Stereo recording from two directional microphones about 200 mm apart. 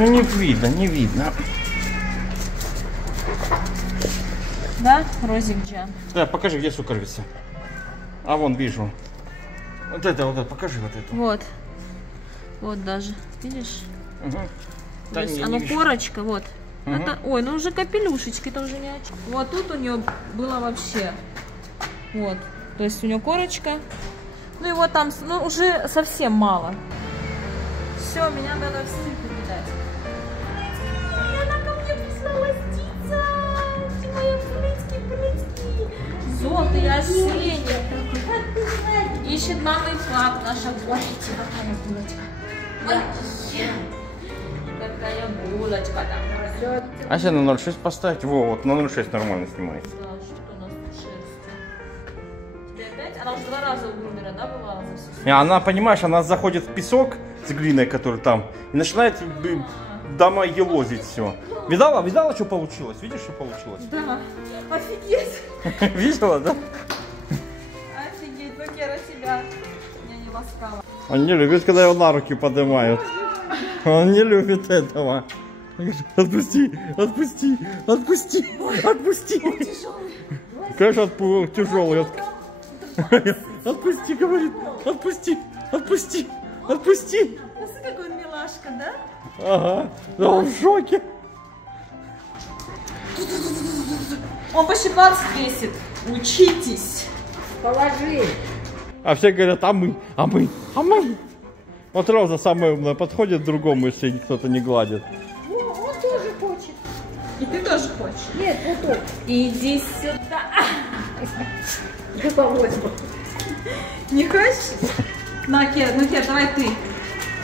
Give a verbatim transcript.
Не видно, не видно. Да, Розик Джан? Да, покажи, где сукровица. А вон вижу. Вот это, вот это, покажи вот это. Вот. Вот даже, видишь? Угу. То да, есть не, оно не корочка, вот. Угу. Это, ой, ну уже капелюшечки, это уже не очки. Вот тут у нее было вообще. Вот. То есть у нее корочка. Ну и вот там, ну уже совсем мало. Все, меня надо в ссылку кидать. Она ко мне пришла ластиться. Мои прыцки-прыцки. Золотые осени. Ищет маму и пап наша. Ой, какая булочка. Какая булочка там. А сейчас на ноль шесть поставить? Во, вот на ноль шесть нормально снимается. Да, что у нас тут шерсть. Тебе опять? Она уже два раза у грумера, да, бывала за все? Не, она, понимаешь, она заходит в песок с глиной, который там, и начинает дома елозить все. Видала? Видала, что получилось? Видишь, что получилось? Да. Офигеть. Видела, да? Офигеть, ну Кера тебя меня не ласкала. Он не любит, когда его на руки поднимают. Он не любит этого. Отпусти, отпусти, отпусти, отпусти. Конечно, отпу тяжелый. Отпусти, говорит, отпусти, отпусти, отпусти. Посмотри, какой он милашка, да? Ага, да он в шоке. Он почти двадцать весит. Учитесь. Положи. А все говорят, а мы, а мы, а мы. Вот Роза самая умная подходит к другому, если кто-то не гладит. Ну, он тоже хочет. И ты тоже хочешь? Нет, вот он. Иди сюда. Не хочешь? На, Кира, ну Кира, давай ты.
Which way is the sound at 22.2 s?
30° right (ahead or behind).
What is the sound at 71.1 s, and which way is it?
A man's voice, 15° left (ahead or behind).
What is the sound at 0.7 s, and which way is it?
Speech, centre (ahead or behind).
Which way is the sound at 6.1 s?
Centre (ahead or behind).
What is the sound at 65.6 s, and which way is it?
A man's voice, centre (ahead or behind).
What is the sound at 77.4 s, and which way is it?
A man's voice, 15° left (ahead or behind).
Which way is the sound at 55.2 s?
Centre (ahead or behind).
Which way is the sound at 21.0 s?
15° right (ahead or behind).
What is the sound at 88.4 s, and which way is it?
Music, 10° right (ahead or behind).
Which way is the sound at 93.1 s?
Centre (ahead or behind).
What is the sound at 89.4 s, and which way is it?
A man's voice, 5° right (ahead or behind).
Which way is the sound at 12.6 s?
Centre (ahead or behind).